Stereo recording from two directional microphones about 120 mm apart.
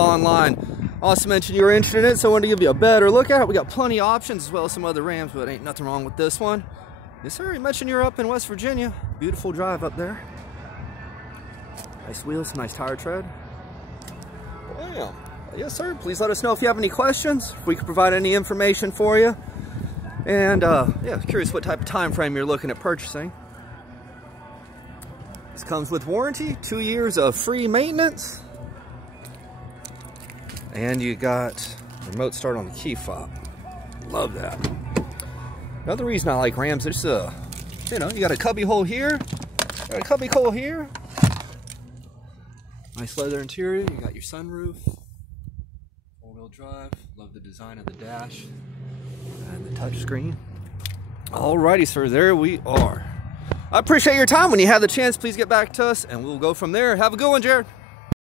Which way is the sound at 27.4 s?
50° right (ahead or behind).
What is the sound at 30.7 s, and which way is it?
Speech, centre (ahead or behind).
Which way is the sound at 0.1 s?
40° left (ahead or behind).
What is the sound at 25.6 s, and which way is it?
Speech, 25° right (ahead or behind).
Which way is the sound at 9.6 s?
20° left (ahead or behind).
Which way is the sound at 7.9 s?
45° left (ahead or behind).